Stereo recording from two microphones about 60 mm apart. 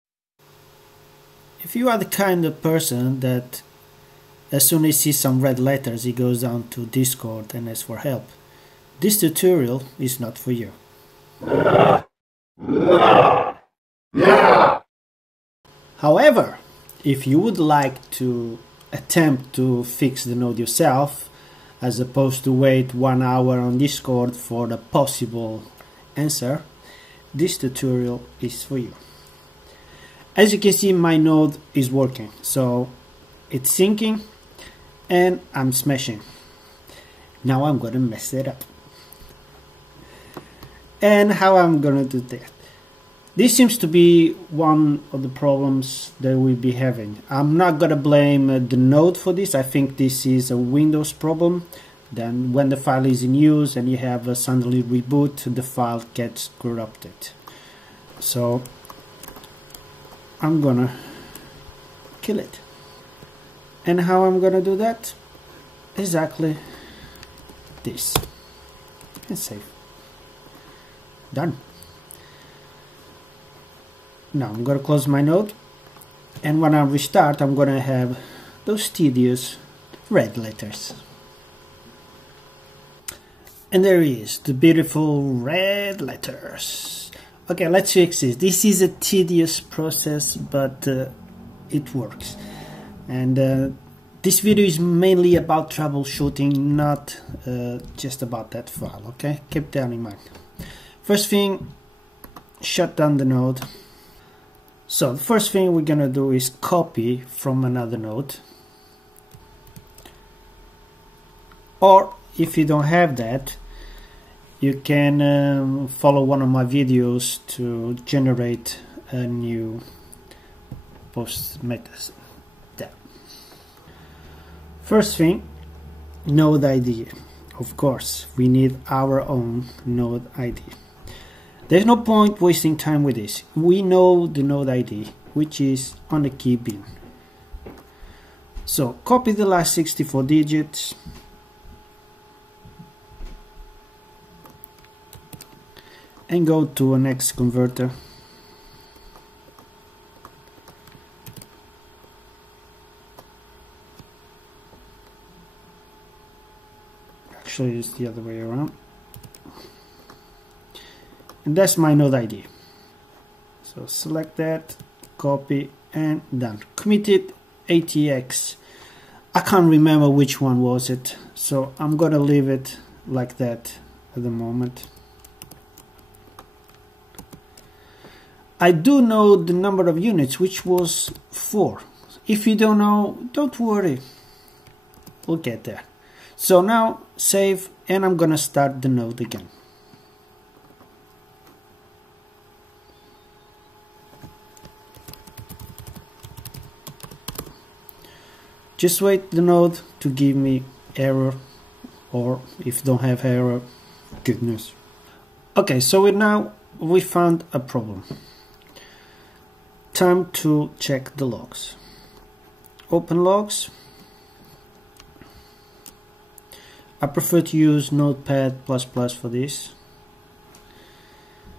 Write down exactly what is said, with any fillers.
If you are the kind of person that as soon as he sees some red letters he goes down to Discord and asks for help, this tutorial is not for you. However, if you would like to attempt to fix the node yourself, as opposed to wait one hour on Discord for the possible answer, this tutorial is for you. As you can see, my node is working, so it's syncing and I'm smashing. Now I'm gonna mess it up. And how I'm gonna do that? This seems to be one of the problems that we'll be having. I'm not gonna blame uh, the node for this. I think this is a Windows problem. Then when the file is in use and you have a suddenly reboot, the file gets corrupted. So I'm gonna kill it. And how I'm gonna do that? Exactly this. And save. Done. Now I'm gonna close my node, and when I restart I'm gonna have those tedious red letters. And there he is, the beautiful red letters. Okay, let's fix this. This is a tedious process, but uh, it works. And uh, this video is mainly about troubleshooting, not uh, just about that file, okay? Keep that in mind. First thing, shut down the node. So the first thing we're gonna do is copy from another node, or if you don't have that, you can um, follow one of my videos to generate a new post method. There. First thing, node I D. Of course, we need our own node I D. There's no point wasting time with this. We know the node I D, which is on the key bin. So copy the last sixty-four digits, and go to an X converter. Actually, it's the other way around. And that's my node I D. So select that, copy, and done. Committed A T X. I can't remember which one was it, so I'm gonna leave it like that at the moment. I do know the number of units, which was four. If you don't know, don't worry, we'll get there. So now save, and I'm gonna start the node again. Just wait the node to give me error, or if don't have error, good news. Okay, so we now we found a problem. Time to check the logs. Open logs. I prefer to use Notepad plus plus for this.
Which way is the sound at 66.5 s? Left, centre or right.
Centre.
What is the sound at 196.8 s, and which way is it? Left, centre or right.
Typing, right.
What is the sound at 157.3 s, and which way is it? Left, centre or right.
Speech, centre.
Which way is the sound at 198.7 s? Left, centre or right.
Centre.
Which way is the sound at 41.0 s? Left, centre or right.
Centre.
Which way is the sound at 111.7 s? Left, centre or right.
Centre.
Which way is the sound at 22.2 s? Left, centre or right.
Centre.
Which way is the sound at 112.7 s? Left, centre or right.
Centre.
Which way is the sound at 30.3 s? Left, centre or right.
Centre.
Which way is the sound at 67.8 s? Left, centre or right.
Centre.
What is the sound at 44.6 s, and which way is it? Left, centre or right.
Speech, centre.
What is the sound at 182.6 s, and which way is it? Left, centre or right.
Speech, left.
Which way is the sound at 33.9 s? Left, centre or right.
Centre.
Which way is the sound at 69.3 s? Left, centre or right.
Centre.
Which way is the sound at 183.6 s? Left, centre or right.
Centre.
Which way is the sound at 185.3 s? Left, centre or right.
Centre.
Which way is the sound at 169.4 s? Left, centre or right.
Centre.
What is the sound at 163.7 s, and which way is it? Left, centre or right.
Speech, centre.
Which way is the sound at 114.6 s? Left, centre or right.
Centre.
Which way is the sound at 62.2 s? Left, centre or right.
Centre.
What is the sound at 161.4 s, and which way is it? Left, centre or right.
Speech, centre.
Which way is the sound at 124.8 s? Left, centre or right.
Centre.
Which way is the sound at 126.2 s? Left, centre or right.
Left.